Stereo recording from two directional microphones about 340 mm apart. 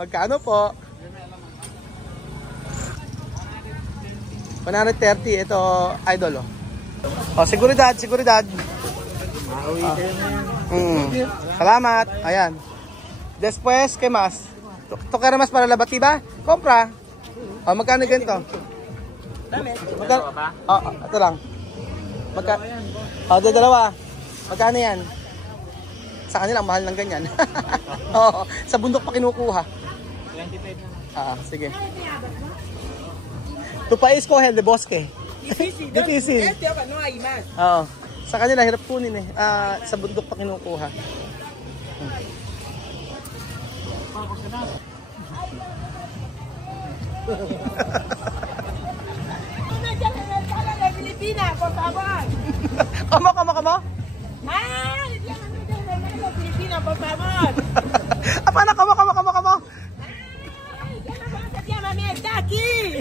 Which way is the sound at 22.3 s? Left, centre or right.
Centre.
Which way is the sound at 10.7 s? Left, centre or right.
Centre.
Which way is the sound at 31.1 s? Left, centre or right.
Centre.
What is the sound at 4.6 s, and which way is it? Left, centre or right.
Speech, centre.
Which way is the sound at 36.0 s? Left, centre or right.
Centre.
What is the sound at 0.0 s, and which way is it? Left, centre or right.
Speech, centre.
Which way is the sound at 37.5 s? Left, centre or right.
Centre.